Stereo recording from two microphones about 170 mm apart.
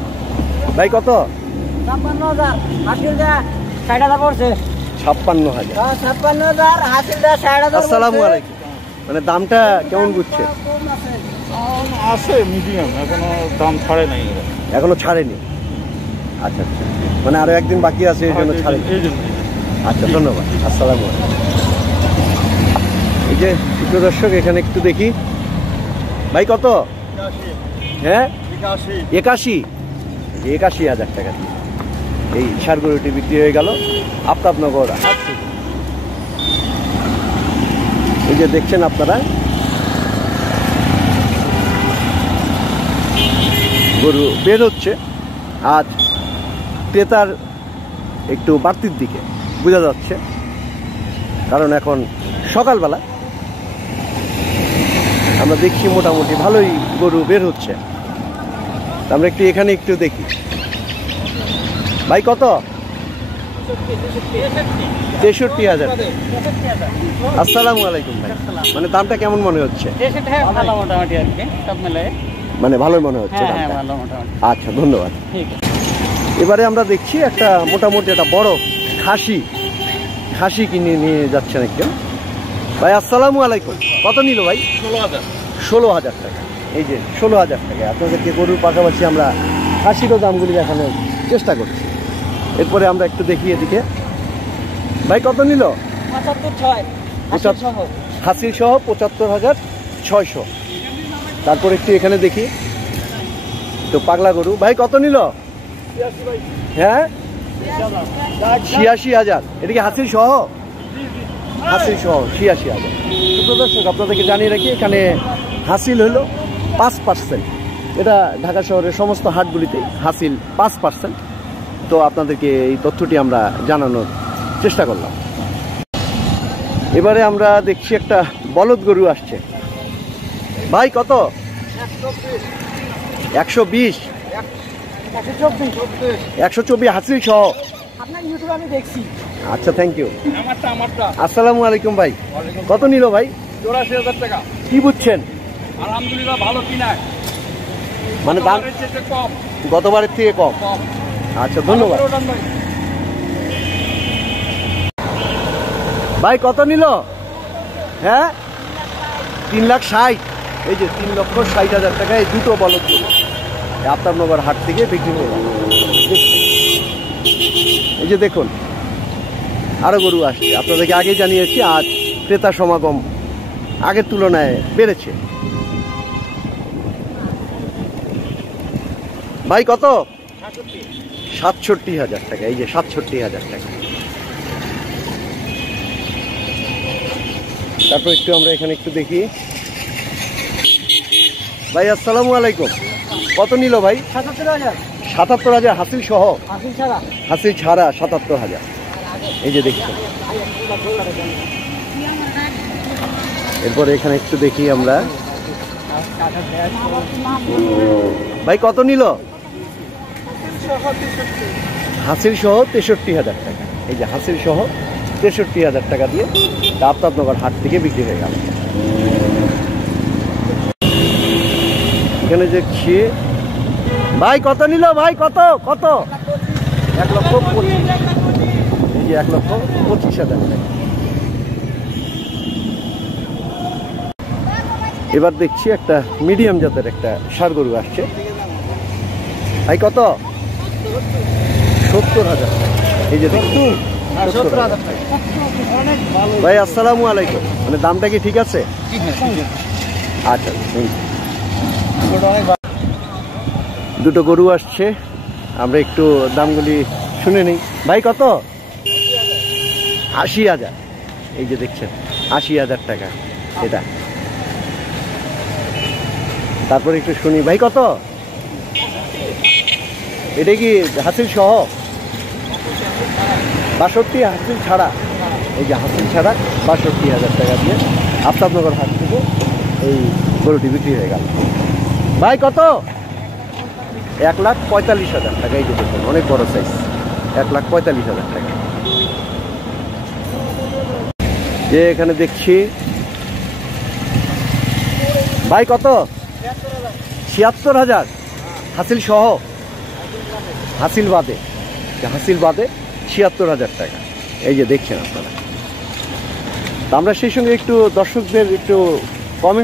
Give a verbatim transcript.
ভাই কত? ছাপ্পান্ন হাজার। হাসিল দা ষাট হাজার পড়ছে। ছাপ্পান্ন হাজার। হ্যাঁ ছাপ্পান্ন হাজার। হাসিল দা ষাট হাজার। আসসালামু আলাইকুম। মানে দামটা কেমন বুঝছে? আছে মিডিয়াম, এখনো দাম ছাড়ে নাই। এখনো ছাড়েনি? আচ্ছা আচ্ছা, মানে আরো একদিন বাকি আছে এই জন্য ছাড়ে। আচ্ছা ধন্যবাদ, আসসালামু আলাইকুম। এই যে প্রিয় দর্শক, এখানে একটু দেখি। ভাই কত? হ্যাঁ একাশি। একাশি হাজার টাকা দিয়ে এই ষাঁড় গরুটি বিক্রি হয়ে গেল আফতাবনগর হাট থেকে। এই যে দেখছেন আপনারা, গরু বের হচ্ছে। আজ ক্রেতার একটু বাড়তির দিকে বোঝা যাচ্ছে, কারণ এখন সকালবেলা আমরা দেখছি মোটামুটি ভালোই গরু বের হচ্ছে। আমরা একটু এখানে একটু দেখি। ভাই কত? তেষট্টি হাজার। আসসালামু আলাইকুম ভাই, মানে দামটা কেমন মনে হচ্ছে? মানে ভালোই মনে হচ্ছে। আচ্ছা ধন্যবাদ। এবারে আমরা দেখছি একটা মোটামুটি একটা বড় খাসি খাসি কিনে নিয়ে যাচ্ছেন একজন ভাই। আসসালামু আলাইকুম। কত নিল ভাই? ষোলো হাজার। ষোলো হাজার টাকা। এই যে ষোলো হাজার টাকা। আপনাদেরকে গরুর পাশাপাশি আমরা খাসিরও দামগুলি দেখানোর চেষ্টা করছি। এরপরে আমরা একটু দেখি এদিকে। ভাই কত নিল? হাসিল সহ পঁচাত্তর হাজার ছয়শো। তারপর একটু এখানে দেখি তো পাগলা গরু। ভাই কত নিল? হ্যাঁ ছিয়াশি হাজার। এটা কি হাসিল সহ? হাসিল সহ ছিয়াশি হাজার। দর্শক আপনাদেরকে জানিয়ে রাখি, এখানে হাসিল হলো পাঁচ পার্সেন্ট। এটা ঢাকা শহরের সমস্ত হাটগুলিতে হাসিল পাঁচ পার্সেন্ট। তো আপনাদেরকে এই তথ্যটি আমরা জানানোর চেষ্টা করলাম। এবারে আমরা দেখছি একটা বলদ গরু আসছে। ভাই কত? একশো বিশ। একশো চব্বিশ হাসিল সহ। আচ্ছা থ্যাংক ইউ। আসসালামু আলাইকুম ভাই, কত নিল ভাই? চৌরাশি হাজার টাকা। কি বুঝছেন? আলহামদুলিল্লাহ ভালো কিনা, মানে দাম গতবারের থেকে কম। আচ্ছা ধন্যবাদ ভাই। কত নিল? হ্যাঁ তিন লাখ ষাট, এই যে তিন লক্ষ ষাট হাজার টাকায় দুটো বলদ আফতাবনগর হাট থেকে বিক্রি হয়ে গেল। এই যে দেখুন আরও গরু আসছে, আপনাদেরকে আগে জানিয়েছি আজ ক্রেতা সমাগম আগের তুলনায় বেড়েছে। ভাই কত? সাতষট্টি হাজার টাকা, এই যে সাতষট্টি হাজার টাকা। তারপর একটু আমরা এখানে একটু দেখি। ভাই আসসালামু আলাইকুম, কত নিল ভাই? সাতাত্তর হাজার। সাতাত্তর হাজার হাসিল সহ? হাসিল ছাড়া। হাসিল ছাড়া সাতাত্তর হাজার। এই যে দেখছেন। এরপরে এখানে একটু দেখি আমরা। ভাই কত নিল? হাসিল সহ তেষট্টি হাজার টাকা। এই যে হাসিল সহ তেষট্টি হাজার টাকা দিয়ে আফতাবনগর হাট থেকে বিক্রি হয়ে গেল। এখানে দেখছি ভাই কত নিল? ভাই কত কত? এক লক্ষ পঁচিশ। এই যে এক লক্ষ পঁচিশ হাজার টাকা। এবার দেখছি একটা মিডিয়াম জাতের একটা ষাঁড় গরু আসছে। ভাই কত? সত্তর হাজার টাকা। এই যে দেখুন সত্তর হাজার টাকা। ভাই আসসালামু আলাইকুম, মানে দামটা কি ঠিক আছে? আচ্ছা, দুটো গরু আসছে, আমরা একটু দামগুলি শুনে নিই। ভাই কত? আশি হাজার। এই যে দেখছেন আশি হাজার টাকা এটা। তারপরে একটু শুনি। ভাই কত? এটা কি হাসিল সহ? বাষট্টি হাসিল ছাড়া। এই যে হাসিল ছাড়া বাষট্টি হাজার টাকা দিয়ে আফতাবনগর হাট থেকে এই গরুটি বিক্রি হয়ে গেল। ভাই কত? এক লাখ পঁয়তাল্লিশ হাজার টাকা। এই যে দেখুন অনেক বড় সাইজ, এক লাখ পঁয়তাল্লিশ হাজার টাকা। যে এখানে দেখছি ভাই কত? ছিয়াত্তর হাজার হাসিল সহ? হাসিল বাদে। হাসিল বাদে ছিয়াত্তর হাজার টাকা। এই যে দেখছেন আপনারা। আমরা সেই সঙ্গে একটু দর্শকদের একটু কমেন্ট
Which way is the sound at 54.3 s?
60° left (ahead or behind).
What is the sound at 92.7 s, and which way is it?
Speech, 15° right (ahead or behind).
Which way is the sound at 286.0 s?
Centre (ahead or behind).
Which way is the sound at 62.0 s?
10° right (ahead or behind).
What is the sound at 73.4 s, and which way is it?
Speech, centre (ahead or behind).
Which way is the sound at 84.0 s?
5° left (ahead or behind).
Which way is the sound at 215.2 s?
5° right (ahead or behind).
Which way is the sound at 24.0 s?
5° right (ahead or behind).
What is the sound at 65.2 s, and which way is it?
Speech, 5° right (ahead or behind).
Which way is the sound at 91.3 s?
30° right (ahead or behind).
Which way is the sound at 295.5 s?
10° right (ahead or behind).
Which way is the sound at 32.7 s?
5° right (ahead or behind).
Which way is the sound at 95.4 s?
15° right (ahead or behind).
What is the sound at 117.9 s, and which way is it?
Speech, 30° right (ahead or behind).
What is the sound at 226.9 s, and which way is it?
Speech, centre (ahead or behind).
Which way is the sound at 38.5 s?
15° right (ahead or behind).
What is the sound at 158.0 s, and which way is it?
Speech, 15° right (ahead or behind).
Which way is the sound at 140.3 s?
55° right (ahead or behind).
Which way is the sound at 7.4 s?
10° left (ahead or behind).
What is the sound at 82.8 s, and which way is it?
Speech, 10° right (ahead or behind).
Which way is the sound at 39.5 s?
30° left (ahead or behind).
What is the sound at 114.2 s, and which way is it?
A man's voice, 10° right (ahead or behind).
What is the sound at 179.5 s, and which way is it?
Speech, centre (ahead or behind).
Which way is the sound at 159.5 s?
5° right (ahead or behind).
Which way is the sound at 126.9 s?
10° right (ahead or behind).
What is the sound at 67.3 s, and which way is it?
Speech, 5° right (ahead or behind).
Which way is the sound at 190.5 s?
70° left (ahead or behind).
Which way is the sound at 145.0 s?
10° right (ahead or behind).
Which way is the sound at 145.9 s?
5° left (ahead or behind).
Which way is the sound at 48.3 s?
15° right (ahead or behind).